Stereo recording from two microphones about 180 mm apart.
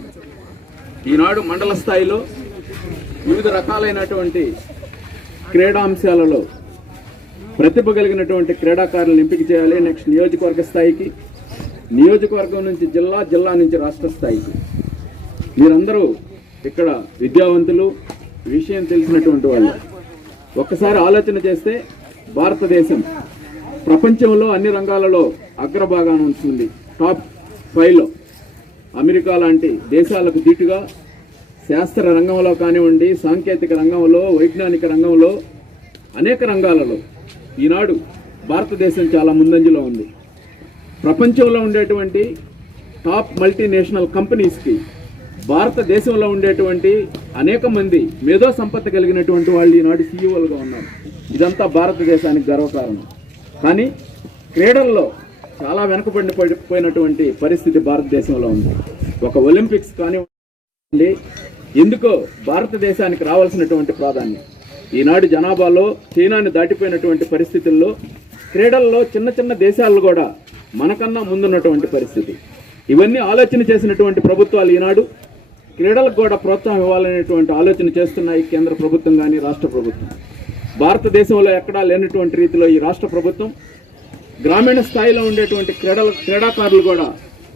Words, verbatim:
ఈనాడు మండల స్థాయిలో వివిధ రకాలైనటువంటి క్రీడాంశాలలో ప్రతిభ కలిగినటువంటి క్రీడాకారులను ఎంపిక చేయాలి. నెక్స్ట్ నియోజకవర్గ స్థాయికి, నియోజకవర్గం నుంచి జిల్లా, జిల్లా నుంచి రాష్ట్ర స్థాయికి. మీరందరూ ఇక్కడ విద్యావంతులు, విషయం తెలిసినటువంటి వాళ్ళు. ఒక్కసారి ఆలోచన చేస్తే భారతదేశం ప్రపంచంలో అన్ని రంగాలలో అగ్రభాగాన ఉంటుంది. టాప్ ఫైవ్లో అమెరికా లాంటి దేశాలకు దీటుగా శాస్త్ర రంగంలో కానివ్వండి, సాంకేతిక రంగంలో, వైజ్ఞానిక రంగంలో, అనేక రంగాలలో ఈనాడు భారతదేశం చాలా ముందంజలో ఉంది. ప్రపంచంలో ఉండేటువంటి టాప్ మల్టీనేషనల్ కంపెనీస్కి భారతదేశంలో ఉండేటువంటి అనేక మంది మేధో సంపత్తి కలిగినటువంటి వాళ్ళు ఈనాడు సీఈఓలుగా ఉన్నారు. ఇదంతా భారతదేశానికి గర్వకారణం. కానీ క్రీడల్లో చాలా వెనుకబడి పోయినటువంటి పరిస్థితి భారతదేశంలో ఉంది. ఒక ఒలింపిక్స్ కానివ్వండి, ఎందుకో భారతదేశానికి రావాల్సినటువంటి ప్రాధాన్యం ఈనాడు జనాభాలో చైనాని దాటిపోయినటువంటి పరిస్థితుల్లో క్రీడల్లో చిన్న చిన్న దేశాలు కూడా మనకన్నా ముందున్నటువంటి పరిస్థితి. ఇవన్నీ ఆలోచన చేసినటువంటి ప్రభుత్వాలు ఈనాడు క్రీడలకు కూడా ప్రోత్సాహం ఇవ్వాలనేటువంటి ఆలోచన చేస్తున్నాయి. కేంద్ర ప్రభుత్వం కానీ రాష్ట్ర ప్రభుత్వం. భారతదేశంలో ఎక్కడా లేనటువంటి రీతిలో ఈ రాష్ట్ర ప్రభుత్వం గ్రామీణ స్థాయిలో ఉండేటువంటి క్రీడల క్రీడాకారులు కూడా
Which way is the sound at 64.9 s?
50° left (ahead or behind).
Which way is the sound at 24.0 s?
35° left (ahead or behind).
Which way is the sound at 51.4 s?
45° left (ahead or behind).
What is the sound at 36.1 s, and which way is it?
A man's voice, 40° left (ahead or behind).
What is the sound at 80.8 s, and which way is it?
Speech, 35° left (ahead or behind).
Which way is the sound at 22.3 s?
40° left (ahead or behind).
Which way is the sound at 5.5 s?
45° left (ahead or behind).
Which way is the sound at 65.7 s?
40° left (ahead or behind).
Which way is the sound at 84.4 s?
45° left (ahead or behind).